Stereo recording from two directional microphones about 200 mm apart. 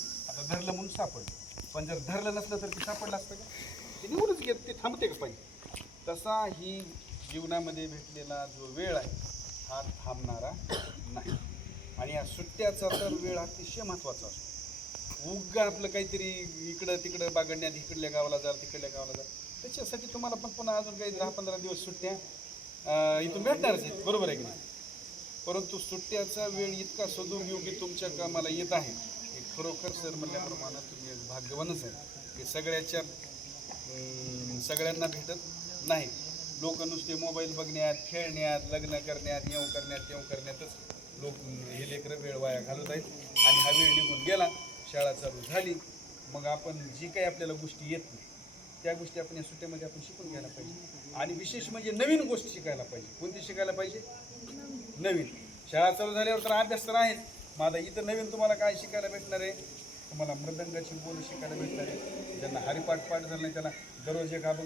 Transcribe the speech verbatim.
आता धरलं म्हणून सापडलं, पण जर धरलं नसलं तर ते सापडलं असतं का? ते निघूनच घेत, ते थांबते का पाणी? तसा ही जीवनामध्ये भेटलेला जो वेळ आहे हा थांबणारा नाही. आणि या सुट्ट्याचा तर वेळ अतिशय महत्त्वाचा असतो. उगा आपलं काहीतरी इकडं तिकडं बागडण्यात, इकडल्या गावाला जा तिकडल्या गावाला जा, त्याच्यासाठी तुम्हाला पण पुन्हा अजून काही दहा पंधरा दिवस सुट्ट्या इथून भेटणारच आहेत, बरोबर आहे की नाही? परंतु सुट्ट्याचा वेळ इतका सदुपयोगी तुमच्या कामाला येत आहे हे खरोखर सर म्हणल्याप्रमाणे तुम्ही भाग्यवानच आहे. हे सगळ्याच्या सगळ्यांना भेटत नाही. लोक नुसते मोबाईल बघण्यात, खेळण्यात, लग्न करण्यात, येऊ करण्यात तेऊ करण्यातच लोक हे लेकरं वेळ वाया घालत आहेत. आणि हा वेळ निघून गेला, शाळा चालू झाली, मग आपण जी काही आपल्याला गोष्टी येत नाही त्या गोष्टी आपण या सुट्ट्यामध्ये आपण शिकून घ्यायला पाहिजे. आणि विशेष म्हणजे नवीन गोष्ट शिकायला पाहिजे. कोणती शिकायला पाहिजे? नवीन. शाळा चालू झाल्यावर तर अभ्यास तर आहेच, मग आता इथं नवीन तुम्हाला काय शिकायला भेटणार आहे? तुम्हाला मृदंगाची बोल शिकायला भेटणार आहे. ज्यांना हरिपाठ पाठ झालं नाही त्याला दररोज एक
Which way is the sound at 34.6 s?
5° left (ahead or behind).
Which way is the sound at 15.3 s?
10° left (ahead or behind).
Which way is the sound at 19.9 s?
15° left (ahead or behind).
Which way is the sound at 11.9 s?
10° left (ahead or behind).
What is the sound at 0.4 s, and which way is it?
Speech, 10° left (ahead or behind).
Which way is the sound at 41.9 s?
5° left (ahead or behind).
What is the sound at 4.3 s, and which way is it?
Speech, 15° left (ahead or behind).